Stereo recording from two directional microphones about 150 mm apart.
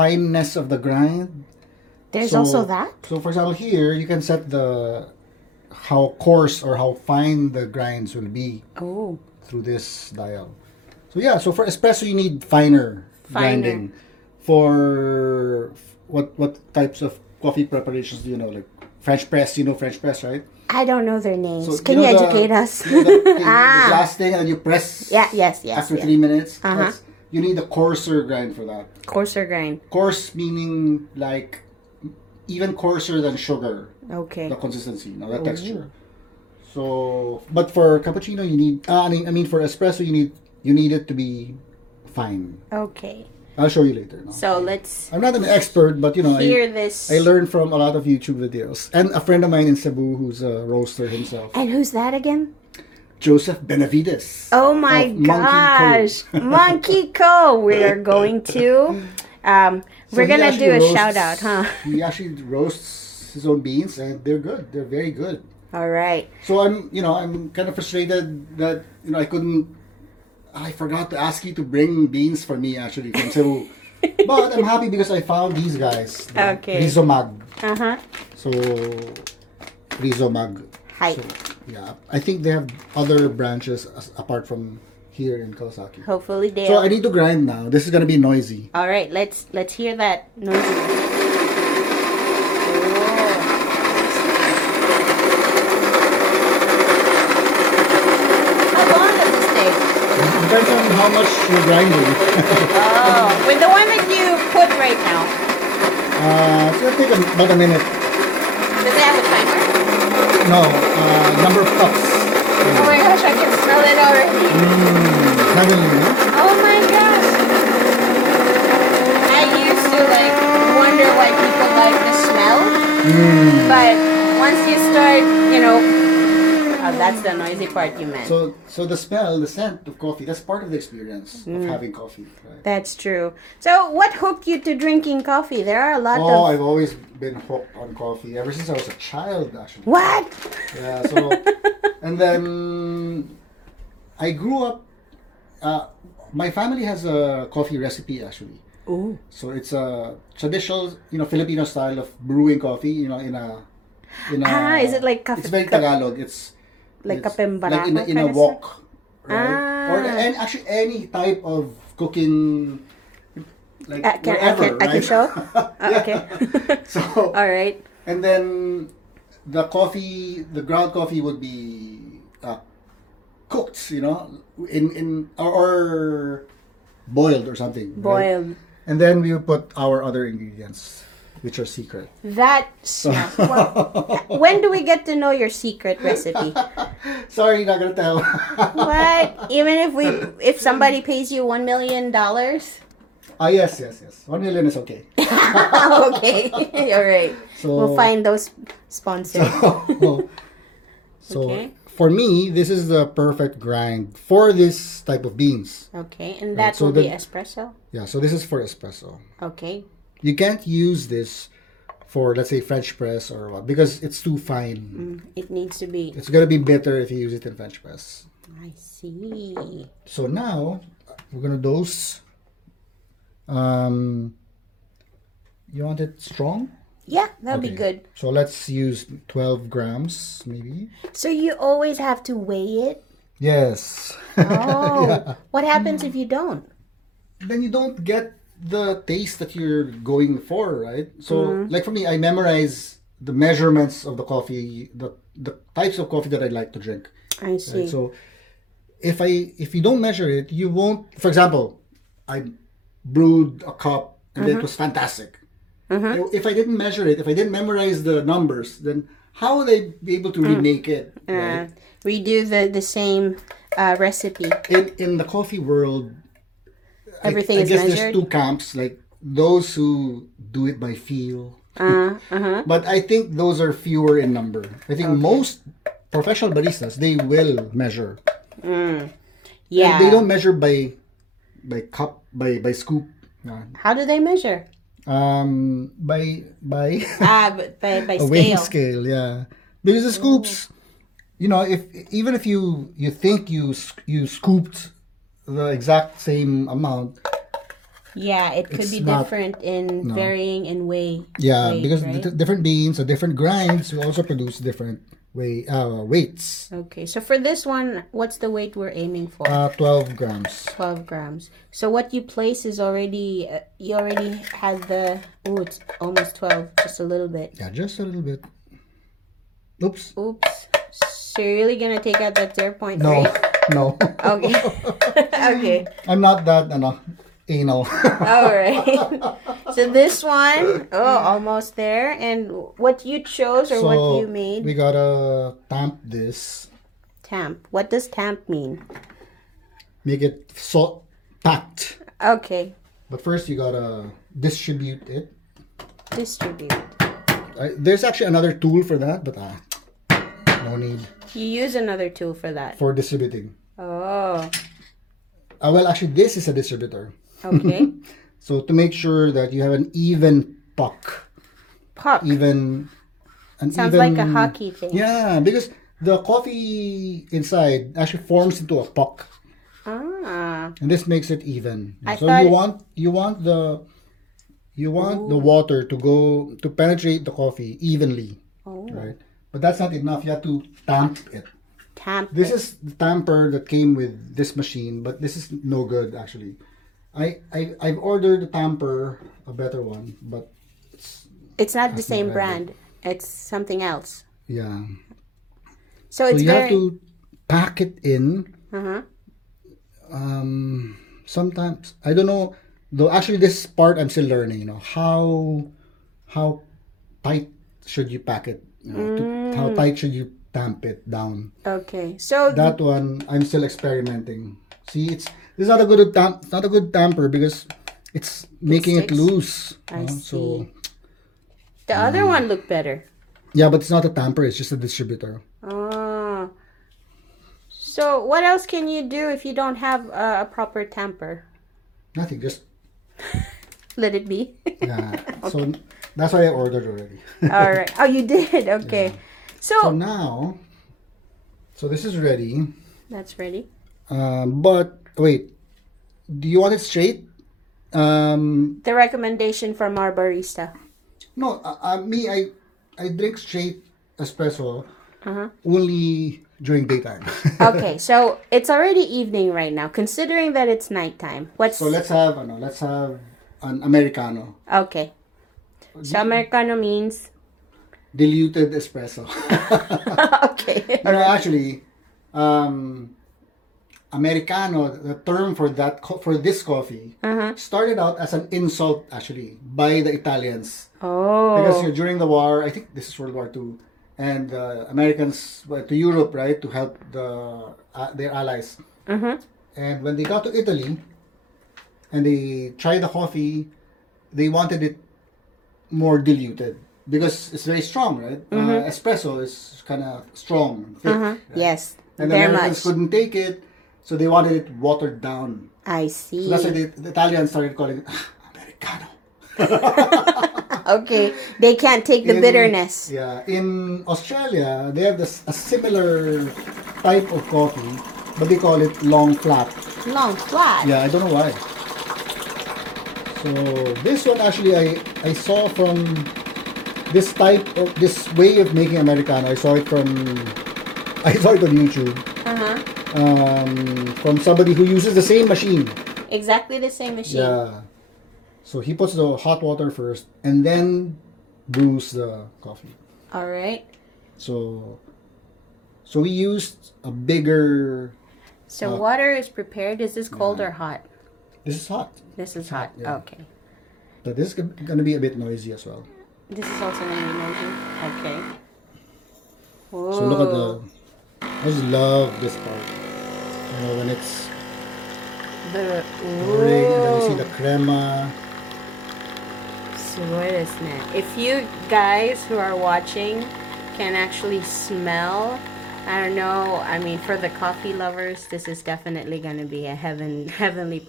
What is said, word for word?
fineness of the grind. There's so, also that? So for example here, you can set the how coarse or how fine the grinds will be oh. through this dial. So yeah, so for espresso you need finer, finer. grinding. For what what types of coffee preparations do you know? Like French press, you know French press, right? I don't know their names. So, Can you, know you educate the, us? You know the, the, ah. the glass thing and you press yeah, yes, yes, after yeah. three minutes. Uh-huh. You need a coarser grind for that. Coarser grind. Coarse meaning like even coarser than sugar. Okay. The consistency, no, the Ooh. texture. So, but for cappuccino, you need. Uh, I mean, I mean, for espresso, you need you need it to be fine. Okay. I'll show you later. No? So let's. I'm not an expert, but you know, hear I, this. I learned from a lot of YouTube videos, and a friend of mine in Cebu who's a roaster himself. And who's that again? Joseph Benavides. Oh my gosh, Monkey Co. Monkey Co. We're going to. Um, so we're gonna do a roasts, shout out, huh? He actually roasts his own beans, and they're good. They're very good. All right. So I'm, you know, I'm kind of frustrated that you know I couldn't. I forgot to ask you to bring beans for me actually from Cebu. But I'm happy because I found these guys. The okay. Rizomag. Uh-huh. So, Rizomag. Hi. So, yeah. I think they have other branches as, apart from here in Kawasaki. Hopefully they So I need to grind now. This is going to be noisy. All right. Let's let's hear that noisy. Depends on how much you're grinding. Oh, with the one that you put right now? Uh, it's going to take a, about a minute. Does it have a timer? No, uh, number of cups. Oh my gosh, I can smell it already. Mmm, heavenly. Oh my gosh. I used to like wonder why people like the smell. Mm. But once you start, you know, Oh, that's the noisy part you meant. So, so the smell, the scent of coffee, that's part of the experience mm. of having coffee. Right? That's true. So, what hooked you to drinking coffee? There are a lot oh, of... Oh, I've always been hooked on coffee ever since I was a child, actually. What? Yeah, so... and then I grew up... Uh, my family has a coffee recipe, actually. Ooh. So, it's a traditional, you know, Filipino style of brewing coffee, you know, in a... In a ah, is it like... It's very Tagalog. It's... Like Kapeng Barako, like in a, in a wok, right? Ah. Or and actually any type of cooking, like uh, can, wherever, I can, right? I can show? uh, okay. So all right. And then the coffee, the ground coffee would be uh, cooked, you know, in in or, or boiled or something. Boiled. Right? And then we would put our other ingredients, which are secret. That smells. Well, when do we get to know your secret recipe? Sorry, not gonna tell. What? Even if we, if somebody pays you one million dollars? Ah, yes, yes, yes. One million is okay. Okay, all right. So we'll find those sponsors. So, so okay. For me, this is the perfect grind for this type of beans. Okay, and that right? so will the, be espresso. Yeah, so this is for espresso. Okay. You can't use this for, let's say, French press or what, because it's too fine. Mm, it needs to be... It's going to be better if you use it in French press. I see. So now, we're going to dose. Um, you want it strong? Yeah, that'll okay. be good. So let's use twelve grams, maybe. So you always have to weigh it? Yes. Oh. Yeah. What happens if you don't? Then you don't get the taste that you're going for, right? So, mm-hmm. like for me, I memorize the measurements of the coffee, the the types of coffee that I like to drink. I see. Right? So, if I if you don't measure it, you won't. For example, I brewed a cup and mm-hmm. it was fantastic. Mm-hmm. If I didn't measure it, if I didn't memorize the numbers, then how would I be able to mm. remake it? Right? Uh, redo the the same uh, recipe. In in the coffee world. Everything I, I is guess measured? There's two camps, like those who do it by feel. Uh, uh-huh. But I think those are fewer in number. I think okay. most professional baristas, they will measure. Mm. Yeah. And they don't measure by by cup, by, by scoop. Uh, How do they measure? Um, by by ah, by, by a scale. weighing scale, yeah. Because the scoops, Ooh. you know, if even if you you think you you scooped the exact same amount, Yeah, it could it's be not, different in no. varying in way. Yeah, weight, because right? different beans or different grinds will also produce different way uh, weights. Okay, so for this one, what's the weight we're aiming for? Uh, twelve grams. Twelve grams. So what you place is already uh, you already had the oh, it's almost twelve, just a little bit. Yeah, just a little bit. Oops. Oops. So you're really gonna take out that zero point three? No, no. Okay. Okay. I'm not that, no. Anal. All right. So this one, oh, almost there. And what you chose or so what you made? We gotta tamp this. Tamp. What does tamp mean? Make it so packed. Okay. But first you gotta distribute it. Distribute. I, there's actually another tool for that, but ah, no need. You use another tool for that? For distributing. Oh. Uh, well, actually, this is a distributor. Okay. So to make sure that you have an even puck. Puck. Even. An Sounds even, like a hockey thing. Yeah, because the coffee inside actually forms into a puck. Ah. And this makes it even. I so you want you want the you want Ooh. the water to go to penetrate the coffee evenly. Oh. Right. But that's not enough. You have to tamp it. Tamp. This it. is the tamper that came with this machine, but this is no good actually. I, I, I've ordered a tamper, a better one, but... It's, it's not the same brand. It. It's something else. Yeah. So, it's so you very... have to pack it in. Uh-huh. Um, sometimes, I don't know, though actually this part I'm still learning, you know, how, how tight should you pack it? You know, mm. to, how tight should you tamp it down? Okay. So... That one, I'm still experimenting. See, it's... This is not a good tamp, not a good tamper because it's making it, it loose. I see. So the um, other one looked better. Yeah, but it's not a tamper; it's just a distributor. Oh. So what else can you do if you don't have a, a proper tamper? Nothing. Just let it be. Yeah. Okay. So that's why I ordered already. All right. Oh, you did. Okay. Yeah. So, so now, so this is ready. That's ready. Um, but. Wait, do you want it straight? Um, the recommendation from our barista. No, uh, uh, me, I I drink straight espresso uh-huh. only during daytime. Okay, so it's already evening right now, considering that it's nighttime. What's so let's have uh, no, let's have an Americano. Okay, so Americano means diluted espresso. Okay. No, no, actually, um. Americano, the term for that for this coffee, uh-huh. started out as an insult actually by the Italians. Oh. Because you know, during the war, I think this is World War Two, and uh, Americans went to Europe, right, to help the uh, their allies. Uh-huh. And when they got to Italy, and they tried the coffee, they wanted it more diluted because it's very strong, right? Uh-huh. Uh, espresso is kind of strong, thick. Uh-huh. Right? Yes, and the very Americans much. couldn't take it. So they wanted it watered down. I see. So that's why the, the Italians started calling it ah, Americano. Okay. They can't take the in, bitterness. Yeah. In Australia, they have this, a similar type of coffee, but they call it long flat. Long flat? Yeah, I don't know why. So this one actually I, I saw from this type of, this way of making Americano. I saw it from, I saw it on YouTube. Uh-huh. Um, from somebody who uses the same machine. Exactly the same machine. Yeah. So he puts the hot water first and then brews the coffee. All right. So, so we used a bigger. So uh, water is prepared. Is this cold yeah. or hot? This is hot. This is hot. hot. Yeah. Okay. But this is going to be a bit noisy as well. This is also going to be noisy. Okay. Whoa. So look at the. I just love this part. You know, when it's the pouring and then you see the crema. If you guys who are watching can actually smell, I don't know, I mean, for the coffee lovers, this is definitely going to be a heaven, heavenly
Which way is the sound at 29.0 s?
15° right (ahead or behind).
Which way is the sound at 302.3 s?
30° left (ahead or behind).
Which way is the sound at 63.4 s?
30° left (ahead or behind).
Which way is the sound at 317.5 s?
40° left (ahead or behind).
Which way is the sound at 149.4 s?
30° left (ahead or behind).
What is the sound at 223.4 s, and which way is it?
Speech, 60° left (ahead or behind).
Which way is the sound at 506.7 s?
50° left (ahead or behind).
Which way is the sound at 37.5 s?
60° left (ahead or behind).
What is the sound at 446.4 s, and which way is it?
Speech, 40° left (ahead or behind).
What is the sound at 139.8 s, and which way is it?
A child's voice, 20° right (ahead or behind).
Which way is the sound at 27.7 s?
40° left (ahead or behind).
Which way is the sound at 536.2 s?
35° right (ahead or behind).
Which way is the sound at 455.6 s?
90° left.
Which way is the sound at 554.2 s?
70° left (ahead or behind).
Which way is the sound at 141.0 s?
20° right (ahead or behind).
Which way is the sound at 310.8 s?
25° right (ahead or behind).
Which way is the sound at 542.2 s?
60° left (ahead or behind).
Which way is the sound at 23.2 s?
25° right (ahead or behind).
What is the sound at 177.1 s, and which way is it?
Speech, 50° left (ahead or behind).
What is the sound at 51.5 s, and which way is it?
Speech, 20° right (ahead or behind).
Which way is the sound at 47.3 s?
90° left.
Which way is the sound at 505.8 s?
20° right (ahead or behind).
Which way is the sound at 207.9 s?
65° left (ahead or behind).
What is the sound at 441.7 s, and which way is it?
Speech, 70° left (ahead or behind).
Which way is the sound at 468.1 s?
35° left (ahead or behind).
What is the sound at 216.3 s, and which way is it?
Speech, 75° left (ahead or behind).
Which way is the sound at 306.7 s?
30° right (ahead or behind).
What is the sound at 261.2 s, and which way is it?
A woman's voice, 20° right (ahead or behind).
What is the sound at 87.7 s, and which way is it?
Speech, 70° left (ahead or behind).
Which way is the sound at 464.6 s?
20° right (ahead or behind).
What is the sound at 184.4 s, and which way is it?
Speech, 15° right (ahead or behind).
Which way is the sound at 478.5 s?
40° left (ahead or behind).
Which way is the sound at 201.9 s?
50° left (ahead or behind).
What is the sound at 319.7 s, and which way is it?
Speech, 50° left (ahead or behind).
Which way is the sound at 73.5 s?
20° right (ahead or behind).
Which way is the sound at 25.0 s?
25° right (ahead or behind).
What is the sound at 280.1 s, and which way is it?
Speech, 70° left (ahead or behind).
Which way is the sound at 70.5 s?
30° left (ahead or behind).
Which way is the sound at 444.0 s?
45° left (ahead or behind).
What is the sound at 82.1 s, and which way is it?
Speech, 50° left (ahead or behind).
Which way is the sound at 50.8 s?
75° left (ahead or behind).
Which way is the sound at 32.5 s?
35° left (ahead or behind).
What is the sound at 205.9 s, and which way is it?
Speech, 30° right (ahead or behind).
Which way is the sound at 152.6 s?
30° left (ahead or behind).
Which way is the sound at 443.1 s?
20° right (ahead or behind).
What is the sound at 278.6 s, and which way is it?
A woman's voice, 30° right (ahead or behind).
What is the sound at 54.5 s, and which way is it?
Speech, 20° right (ahead or behind).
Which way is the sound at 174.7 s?
35° left (ahead or behind).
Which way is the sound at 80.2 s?
60° left (ahead or behind).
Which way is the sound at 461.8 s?
25° left (ahead or behind).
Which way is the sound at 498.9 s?
30° left (ahead or behind).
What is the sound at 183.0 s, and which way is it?
Speech, 60° left (ahead or behind).